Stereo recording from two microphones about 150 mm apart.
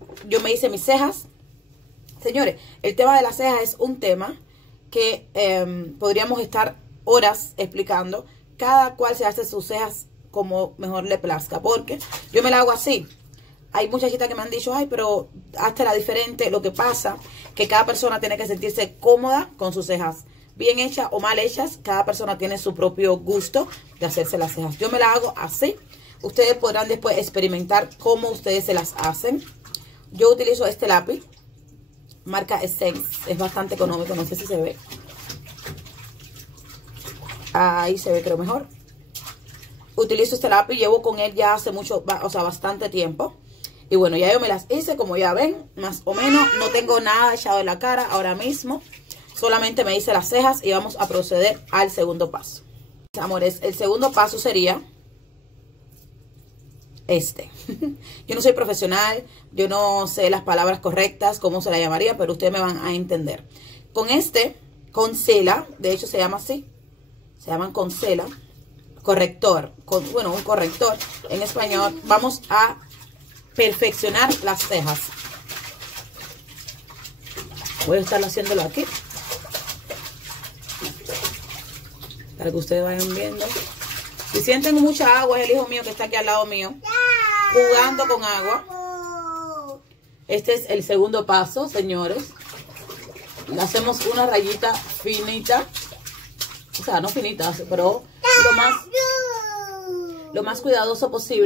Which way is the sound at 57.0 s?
15° left (ahead or behind).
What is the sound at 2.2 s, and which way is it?
Speech, 20° left (ahead or behind).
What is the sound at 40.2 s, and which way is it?
Speech, 20° left (ahead or behind).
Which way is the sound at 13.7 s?
15° left (ahead or behind).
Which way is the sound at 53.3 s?
20° left (ahead or behind).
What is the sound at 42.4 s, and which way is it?
Speech, 15° left (ahead or behind).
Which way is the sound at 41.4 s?
20° left (ahead or behind).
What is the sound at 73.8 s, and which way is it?
Speech, 20° left (ahead or behind).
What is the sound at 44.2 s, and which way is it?
A woman's voice, 15° left (ahead or behind).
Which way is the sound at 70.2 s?
20° left (ahead or behind).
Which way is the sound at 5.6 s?
20° left (ahead or behind).